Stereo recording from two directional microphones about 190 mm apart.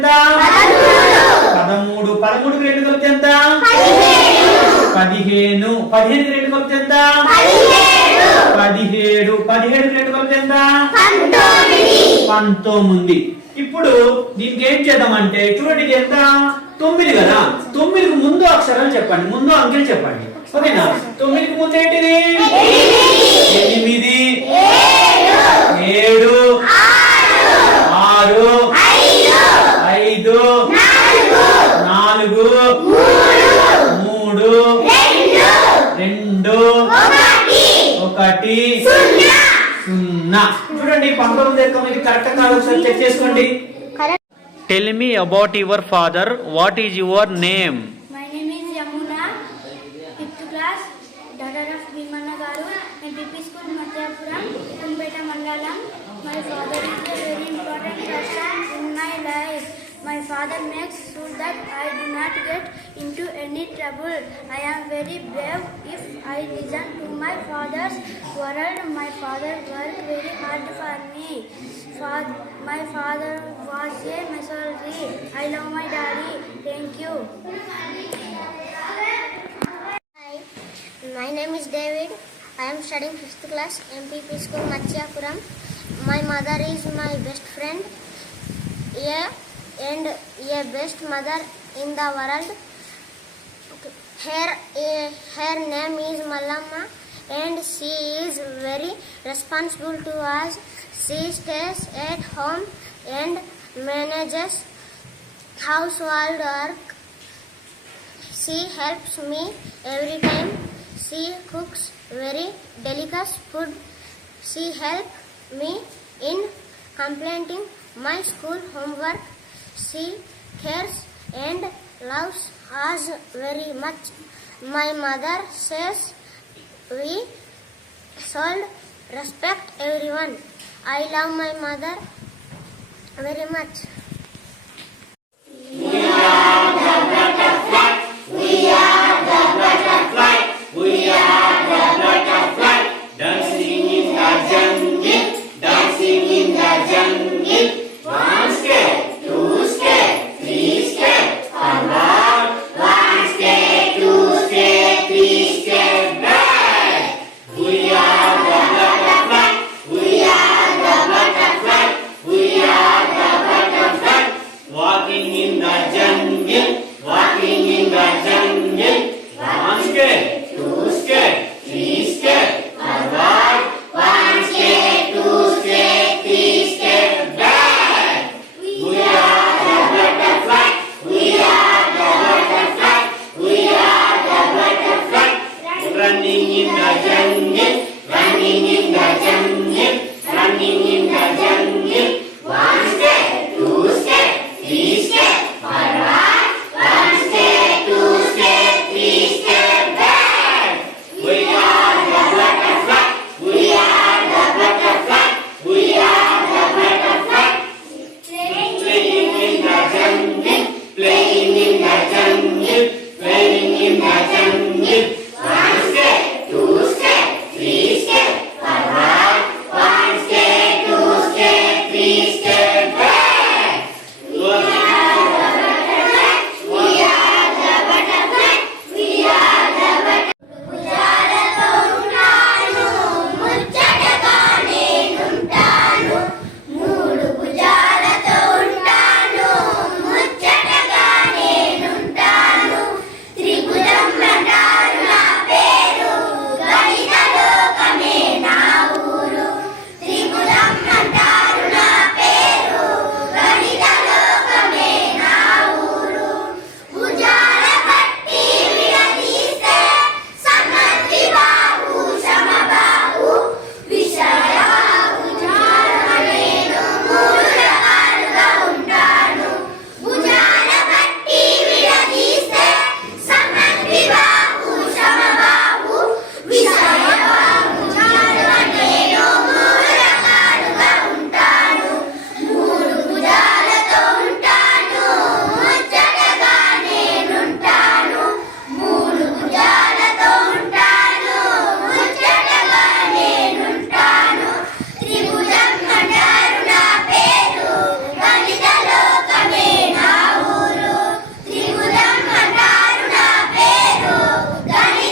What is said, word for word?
పదమూడు పదమూడుకి రెండు కలిపితే ఎంత? పదిహేను పదిహేనుకి రెండు కలిపితే ఎంత? పదిహేడు పదిహేడుకి రెండు కలిపితే ఎంత? పంతొమ్మిది. ఇప్పుడు దీనికి ఏం చేద్దామంటే చూడండి, ఇది ఎంత? తొమ్మిది కదా. తొమ్మిదికి ముందు అక్షరాలు చెప్పండి, ముందు అంకెలు చెప్పండి, ఓకేనా? తొమ్మిదికి ముందు ఏంటిది? ఎనిమిది, ఏడు, ఆరు, ఐదు, నాలుగు, మూడు, రెండు, ఒకటి, సున్నా. చూడండి పంతొమ్మిది కరెక్ట్ కాదు, ఒకసారి చెక్ చేసుకోండి. Tell me about your father. What is your name? My name is Yamuna, fifth class, daughter of Bhimana Garu, in P P School, Madhyapuram, Kumbeta Mandalam. My father is a very important person in my life. My father makes sure that I do not get into any trouble. I am very brave if I listen to my father's word. My father worked very hard for me. Father, my father was a missionary. I love my daddy. Thank you. Hi, my name is David. I am studying fifth class, M P P School, Madhyapuram. My mother is my best friend. Yeah. And a best mother in the world. Her uh, her name is Mallamma, and she is very responsible to us. She stays at home and manages household work. She helps me every time. She cooks very delicious food. She helps me in completing my school homework. She cares and loves us very much. My mother says we should respect everyone. I love my mother very much. We are the butterfly. We are the butterfly. We are the butterfly. Dancing in the jungle. Dancing in the jungle. One step. We are the butterfly. We are the butterfly. We are the butterfly. Walking in the jungle. Walking in the jungle. One scared, two scared, three scared. Forward. One scared, two scared, three scared. Back. We are the butterfly. We are the butterfly. We are the butterfly. Running in the jungle. Running in the jungle. Running in the jungle. One scared, two scared, three scared. Forward. One scared, two scared, three scared. Back. We are the butterfly. We are the butterfly. We are the butterfly. Playing in the jungle. Playing in the jungle. Playing in the jungle. One scared, two scared, three scared. Forward. One scared, two scared, three scared. Back. We are the butterfly. We are the butterfly. We are the butterfly. ముజాలతో ఉన్నాను ముచ్చటగా నేనుంటాను. మూడు భుజాలతో ఉంటాను ముచ్చటగా నేనుంటాను. త్రిభుజం అంటారు నా పేరు. గణిత లోకమే నా ఊరు. త్రిభుజం అంటారు నా పేరు. గణిత లోకమే నా ఊరు. భుజాల పట్టి విడదీస్తే సన్నద్ధి బాహు సమబాహు. విశాల భుజాల నేను మూడు రకాలుగా ఉంటాను. భుజాల పట్టి విడదీస్తే సన్నద్ధి బాహు సమబాహు. విశాల భుజాల నేను మూడు రకాలుగా ఉంటాను. మూడు భుజాలతో ఉంటాను ముచ్చటగా నేనుంటాను. మూడు భుజాలతో ఉంటాను ముచ్చటగా నేనుంటాను. త్రిభుజం అంటారు నా పేరు. గణిత లోకమే నా ఊరు. త్రిభుజం అంటారు నా పేరు. గణిత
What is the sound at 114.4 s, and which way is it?
A woman's voice, 25° left (ahead or behind).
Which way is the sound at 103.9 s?
5° left (ahead or behind).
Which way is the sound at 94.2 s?
Centre (ahead or behind).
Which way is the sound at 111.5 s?
5° left (ahead or behind).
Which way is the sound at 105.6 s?
Centre (ahead or behind).